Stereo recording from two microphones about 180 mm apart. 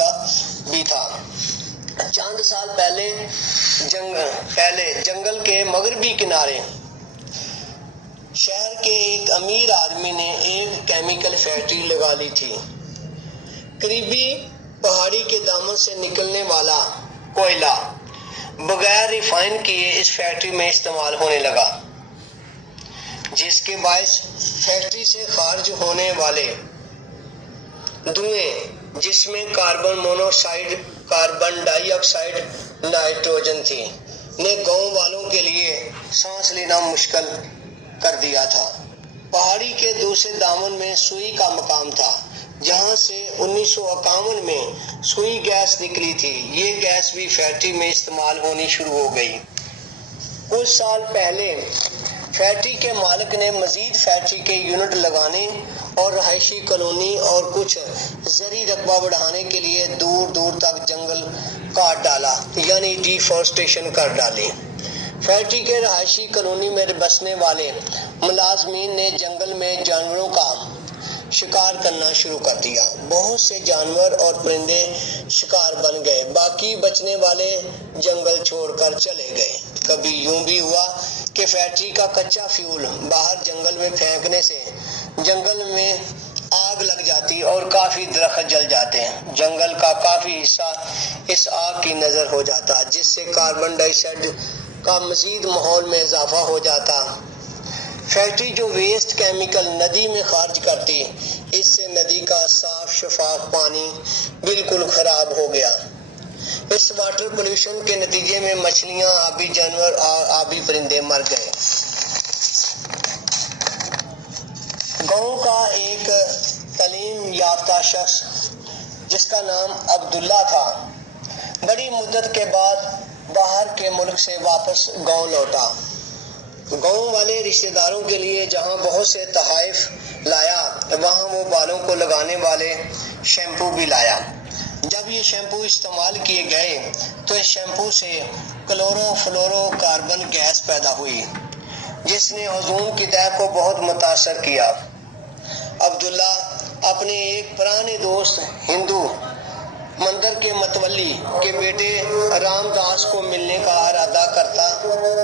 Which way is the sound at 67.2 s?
25° right (ahead or behind).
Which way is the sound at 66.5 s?
30° right (ahead or behind).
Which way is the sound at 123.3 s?
40° right (ahead or behind).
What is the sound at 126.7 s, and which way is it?
A man's voice, 50° right (ahead or behind).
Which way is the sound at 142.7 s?
30° right (ahead or behind).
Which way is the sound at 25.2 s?
30° right (ahead or behind).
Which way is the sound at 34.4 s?
40° right (ahead or behind).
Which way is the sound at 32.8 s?
25° right (ahead or behind).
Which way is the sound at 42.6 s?
50° right (ahead or behind).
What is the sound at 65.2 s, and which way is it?
Speech, 30° right (ahead or behind).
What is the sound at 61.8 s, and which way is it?
Speech, 20° right (ahead or behind).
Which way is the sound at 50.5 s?
45° right (ahead or behind).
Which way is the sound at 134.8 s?
35° right (ahead or behind).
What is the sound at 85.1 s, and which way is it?
Music, 30° right (ahead or behind).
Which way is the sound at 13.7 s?
45° right (ahead or behind).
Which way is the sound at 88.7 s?
10° right (ahead or behind).